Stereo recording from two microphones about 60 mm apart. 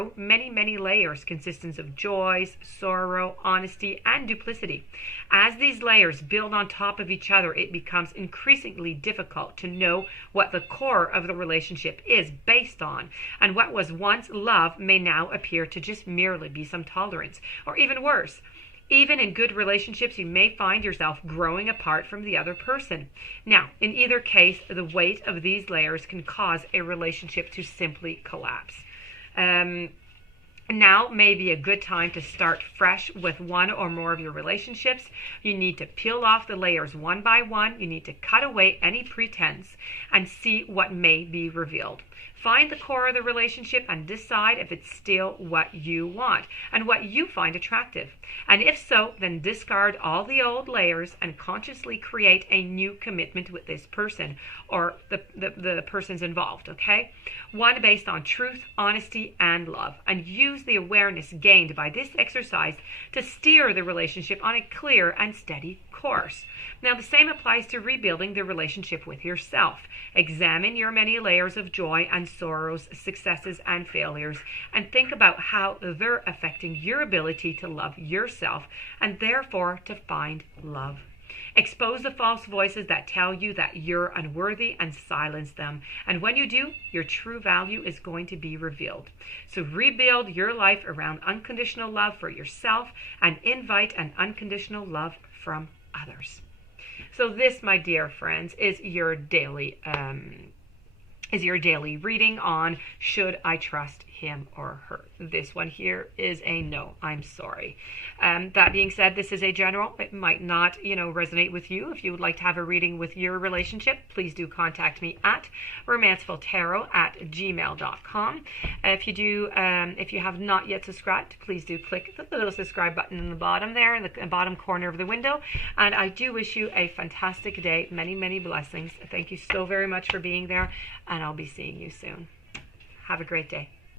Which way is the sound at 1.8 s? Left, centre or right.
Left.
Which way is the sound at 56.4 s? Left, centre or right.
Left.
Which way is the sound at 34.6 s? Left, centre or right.
Left.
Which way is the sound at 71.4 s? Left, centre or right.
Left.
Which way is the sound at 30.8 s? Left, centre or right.
Left.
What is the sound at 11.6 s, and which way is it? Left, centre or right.
A woman's voice, left.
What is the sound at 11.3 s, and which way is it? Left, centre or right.
Speech, left.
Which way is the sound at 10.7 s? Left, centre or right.
Left.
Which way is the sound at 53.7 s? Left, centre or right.
Left.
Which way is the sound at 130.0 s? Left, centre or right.
Centre.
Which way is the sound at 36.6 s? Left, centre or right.
Left.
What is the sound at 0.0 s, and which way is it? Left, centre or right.
Speech, left.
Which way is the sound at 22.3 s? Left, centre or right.
Left.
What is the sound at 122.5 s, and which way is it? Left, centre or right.
A woman's voice, left.